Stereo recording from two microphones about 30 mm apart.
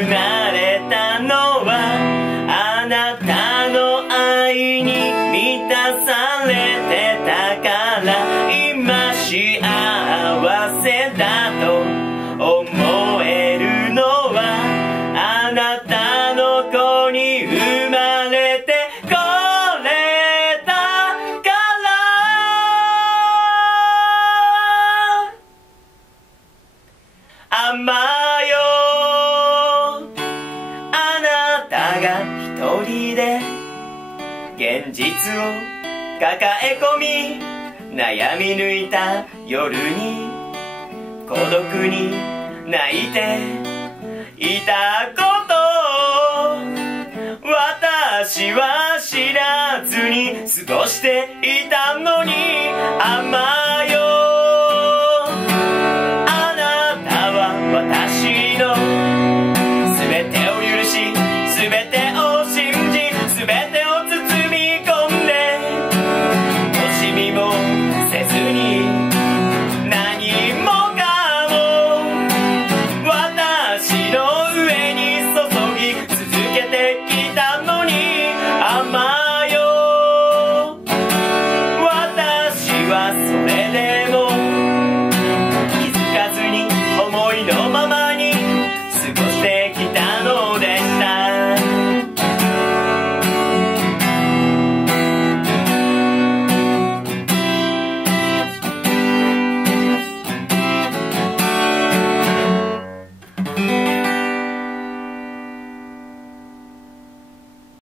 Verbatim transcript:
慣れたのはあなたの愛に満たされてたから今幸せだと思えるのはあなたの子に生まれてこれたから甘よあなたが一人で現実を抱え込み悩み抜いた夜に孤独に泣いていたことを私は知らずに過ごしていたのに甘よあなたは私の全てを許し全てを信じ全てを包み込んで惜しみもせずに何もかも私の上に注ぎ続けてきたのに甘よ私はそれでも気づかずに思いのままに過ごしてきたのでした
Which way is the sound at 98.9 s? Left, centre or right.
Centre.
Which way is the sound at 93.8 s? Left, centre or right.
Centre.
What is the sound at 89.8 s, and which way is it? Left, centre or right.
Music, centre.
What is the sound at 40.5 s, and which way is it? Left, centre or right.
Music, left.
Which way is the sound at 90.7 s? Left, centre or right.
Centre.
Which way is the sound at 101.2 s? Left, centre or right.
Centre.